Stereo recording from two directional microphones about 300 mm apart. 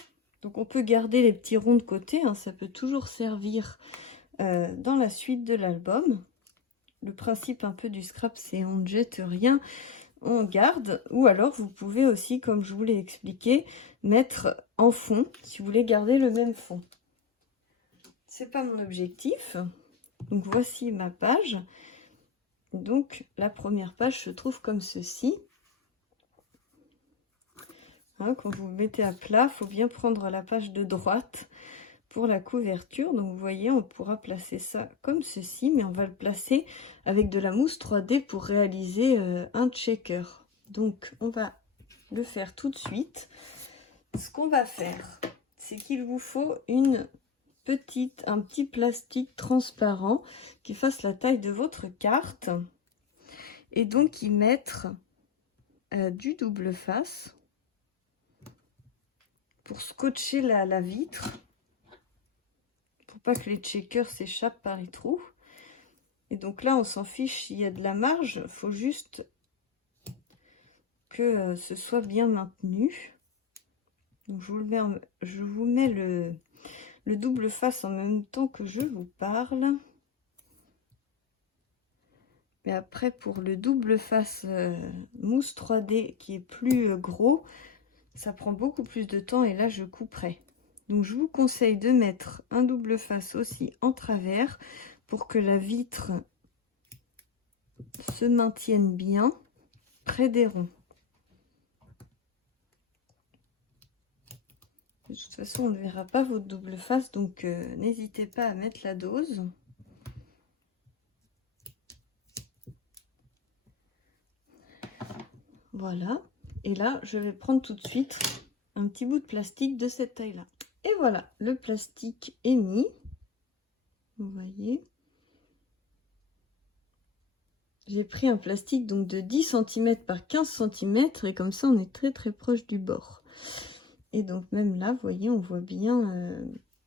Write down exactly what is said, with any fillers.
Donc on peut garder les petits ronds de côté, hein, ça peut toujours servir euh, dans la suite de l'album. Le principe un peu du scrap, c'est on ne jette rien, on garde. Ou alors vous pouvez aussi, comme je vous l'ai expliqué, mettre en fond, si vous voulez garder le même fond. C'est pas mon objectif. Donc voici ma page. Donc la première page se trouve comme ceci. Hein, quand vous mettez à plat, il faut bien prendre la page de droite pour la couverture. Donc vous voyez, on pourra placer ça comme ceci, mais on va le placer avec de la mousse trois D pour réaliser euh, un checker. Donc on va le faire tout de suite. Ce qu'on va faire, c'est qu'il vous faut une petite, un petit plastique transparent qui fasse la taille de votre carte, et donc y mettre euh, du double face pour scotcher la, la vitre, pour pas que les checkers s'échappent par les trous. Et donc là on s'en fiche s'il y a de la marge, il faut juste que euh, ce soit bien maintenu. Donc je vous, le mets en, je vous mets le le double face en même temps que je vous parle. Mais après, pour le double face euh, mousse trois D qui est plus euh, gros, ça prend beaucoup plus de temps et là je couperai. Donc je vous conseille de mettre un double face aussi en travers pour que la vitre se maintienne bien près des ronds. De toute façon, on ne verra pas votre double face, donc euh, n'hésitez pas à mettre la dose. Voilà. Et là, je vais prendre tout de suite un petit bout de plastique de cette taille-là. Et voilà, le plastique est mis. Vous voyez. J'ai pris un plastique donc de dix centimètres par quinze centimètres et comme ça, on est très très proche du bord. Et donc même là, vous voyez, on voit bien euh,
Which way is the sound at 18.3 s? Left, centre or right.
Left.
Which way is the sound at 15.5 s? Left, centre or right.
Left.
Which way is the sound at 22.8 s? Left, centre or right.
Left.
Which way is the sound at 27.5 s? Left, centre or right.
Left.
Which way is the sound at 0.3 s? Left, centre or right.
Left.